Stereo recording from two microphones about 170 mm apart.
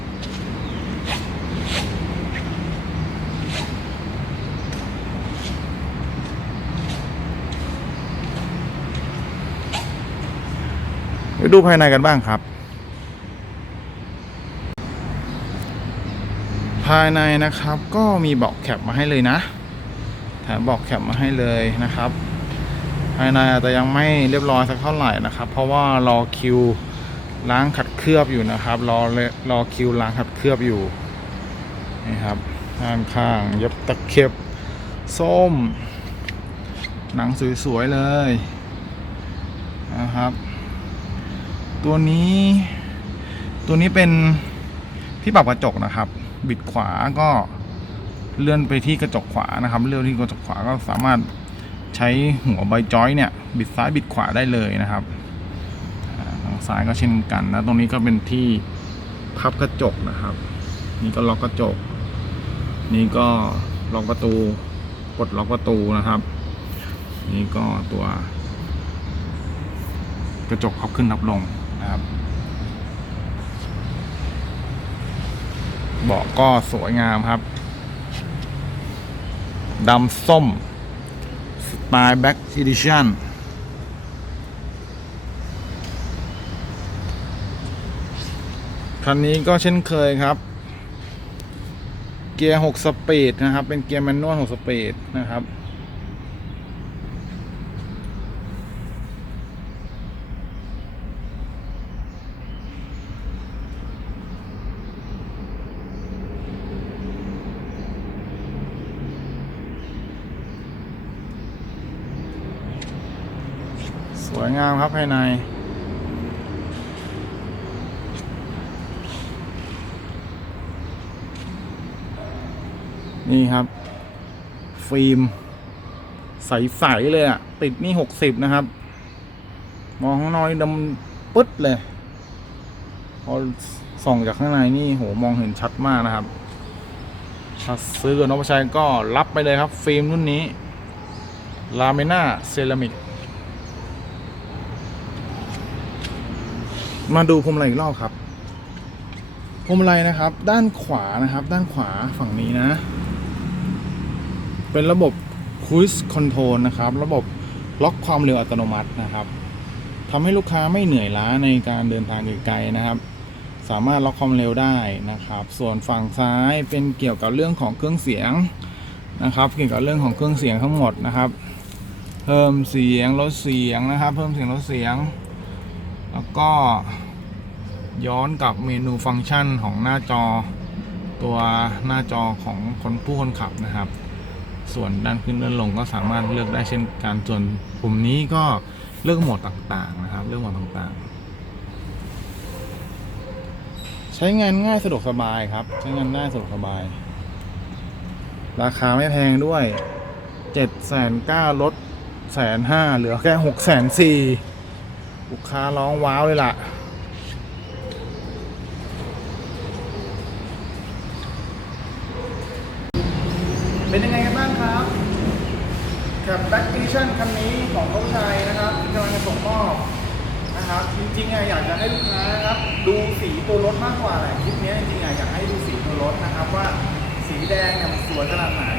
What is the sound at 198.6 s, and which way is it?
A man's voice, 20° right (ahead or behind).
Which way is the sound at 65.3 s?
10° right (ahead or behind).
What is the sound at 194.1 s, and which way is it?
Speech, 30° right (ahead or behind).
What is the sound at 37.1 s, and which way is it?
Speech, 5° right (ahead or behind).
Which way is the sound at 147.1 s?
15° right (ahead or behind).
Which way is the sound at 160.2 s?
35° right (ahead or behind).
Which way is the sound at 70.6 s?
5° right (ahead or behind).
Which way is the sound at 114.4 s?
15° right (ahead or behind).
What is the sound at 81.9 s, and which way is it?
Speech, 15° left (ahead or behind).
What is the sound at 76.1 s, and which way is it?
Speech, centre (ahead or behind).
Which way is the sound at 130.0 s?
15° right (ahead or behind).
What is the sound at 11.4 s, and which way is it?
Speech, 15° left (ahead or behind).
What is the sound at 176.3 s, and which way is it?
Speech, 30° right (ahead or behind).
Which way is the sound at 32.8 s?
Centre (ahead or behind).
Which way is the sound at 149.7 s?
30° right (ahead or behind).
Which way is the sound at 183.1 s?
30° right (ahead or behind).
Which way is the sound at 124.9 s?
15° right (ahead or behind).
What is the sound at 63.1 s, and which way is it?
Speech, 10° right (ahead or behind).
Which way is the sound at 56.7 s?
Centre (ahead or behind).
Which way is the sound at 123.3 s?
20° right (ahead or behind).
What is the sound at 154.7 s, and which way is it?
Speech, 30° right (ahead or behind).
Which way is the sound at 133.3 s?
25° right (ahead or behind).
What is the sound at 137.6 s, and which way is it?
Speech, 10° right (ahead or behind).